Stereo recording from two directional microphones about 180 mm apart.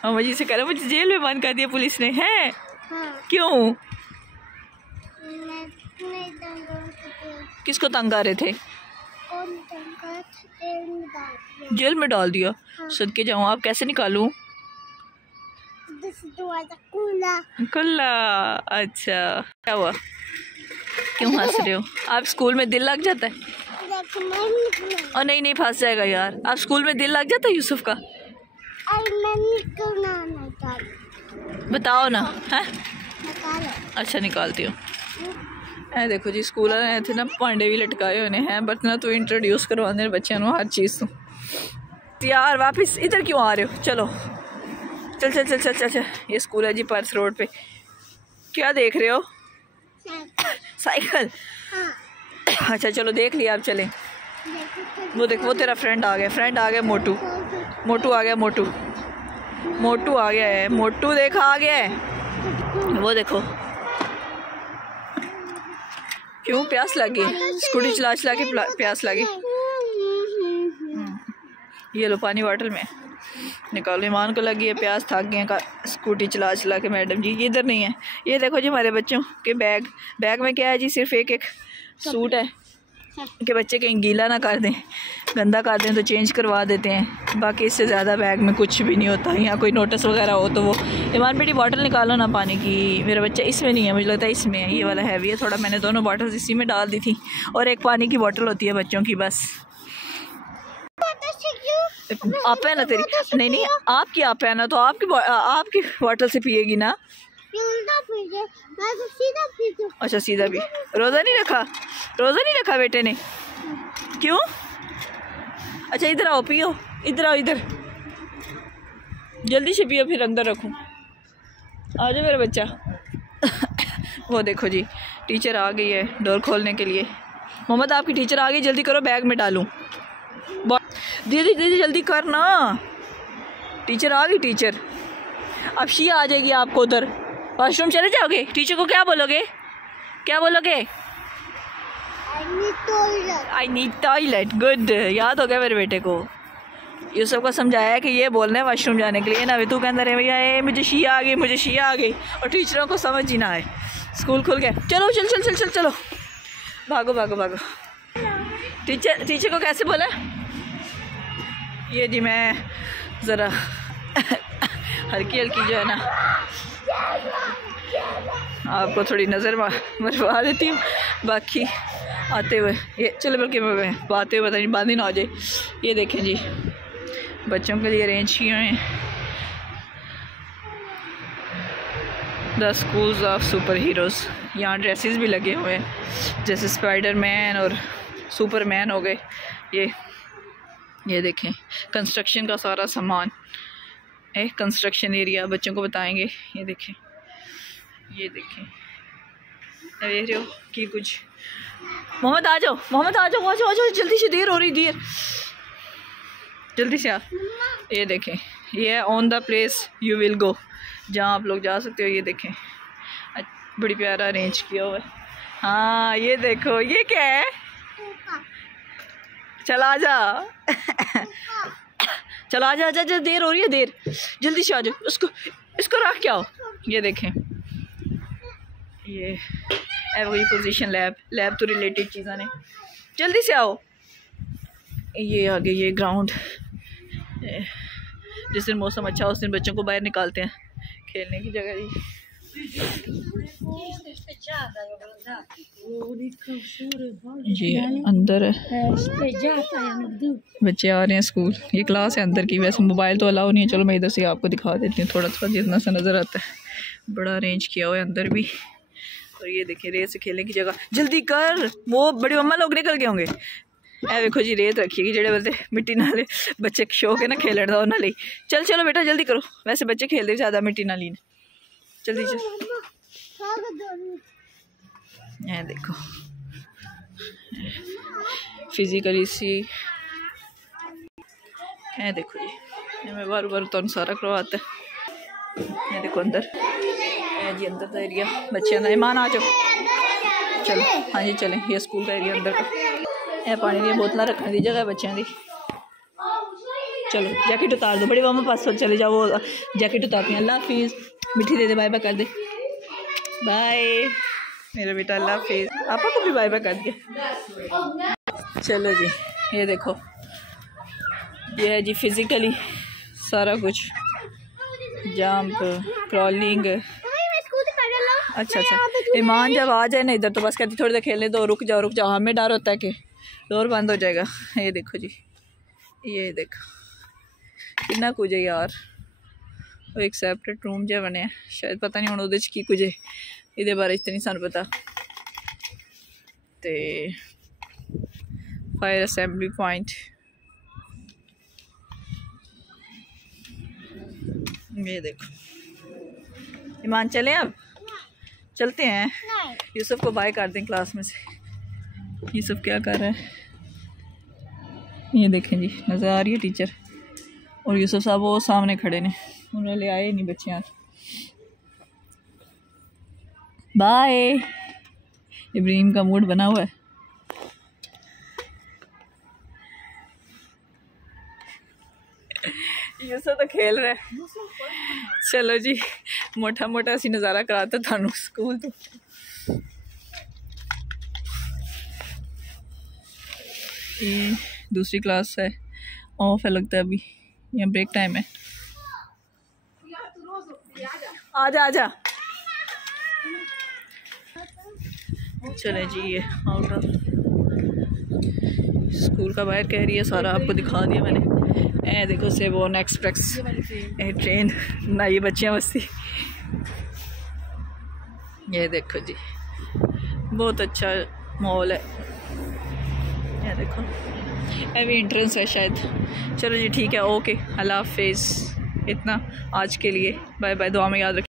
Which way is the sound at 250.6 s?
30° left (ahead or behind).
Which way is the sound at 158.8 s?
5° left (ahead or behind).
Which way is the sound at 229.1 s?
20° left (ahead or behind).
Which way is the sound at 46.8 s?
15° left (ahead or behind).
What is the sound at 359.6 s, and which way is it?
Speech, 20° left (ahead or behind).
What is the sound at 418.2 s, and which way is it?
Speech, 15° right (ahead or behind).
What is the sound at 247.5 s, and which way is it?
Speech, 30° left (ahead or behind).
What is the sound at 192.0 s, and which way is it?
Speech, 10° left (ahead or behind).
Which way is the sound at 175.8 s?
30° left (ahead or behind).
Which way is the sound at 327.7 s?
5° left (ahead or behind).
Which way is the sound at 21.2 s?
10° left (ahead or behind).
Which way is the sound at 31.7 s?
Centre (ahead or behind).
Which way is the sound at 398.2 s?
25° left (ahead or behind).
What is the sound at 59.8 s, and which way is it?
Speech, 15° left (ahead or behind).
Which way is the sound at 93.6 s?
25° left (ahead or behind).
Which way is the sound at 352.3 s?
10° left (ahead or behind).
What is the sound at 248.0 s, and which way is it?
A woman's voice, 45° left (ahead or behind).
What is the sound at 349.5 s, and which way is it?
Speech, 15° left (ahead or behind).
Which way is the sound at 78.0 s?
15° left (ahead or behind).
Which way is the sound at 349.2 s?
30° left (ahead or behind).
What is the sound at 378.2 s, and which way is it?
Speech, 15° right (ahead or behind).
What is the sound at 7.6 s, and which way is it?
A woman's voice, 20° left (ahead or behind).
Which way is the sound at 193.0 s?
10° left (ahead or behind).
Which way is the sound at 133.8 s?
20° left (ahead or behind).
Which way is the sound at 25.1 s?
20° left (ahead or behind).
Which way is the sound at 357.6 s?
20° left (ahead or behind).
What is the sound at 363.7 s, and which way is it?
Speech, 10° left (ahead or behind).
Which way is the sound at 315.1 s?
30° left (ahead or behind).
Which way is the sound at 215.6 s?
10° left (ahead or behind).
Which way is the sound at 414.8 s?
45° left (ahead or behind).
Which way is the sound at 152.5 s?
20° left (ahead or behind).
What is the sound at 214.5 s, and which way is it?
Speech, 25° left (ahead or behind).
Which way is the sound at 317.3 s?
40° right (ahead or behind).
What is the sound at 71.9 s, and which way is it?
Speech, 20° left (ahead or behind).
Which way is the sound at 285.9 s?
5° left (ahead or behind).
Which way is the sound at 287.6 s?
10° right (ahead or behind).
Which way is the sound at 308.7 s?
20° left (ahead or behind).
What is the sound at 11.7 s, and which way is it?
Speech, 10° left (ahead or behind).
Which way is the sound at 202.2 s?
5° left (ahead or behind).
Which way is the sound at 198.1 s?
5° right (ahead or behind).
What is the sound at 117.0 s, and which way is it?
A woman's voice, 20° left (ahead or behind).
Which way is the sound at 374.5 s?
10° left (ahead or behind).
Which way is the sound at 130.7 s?
25° left (ahead or behind).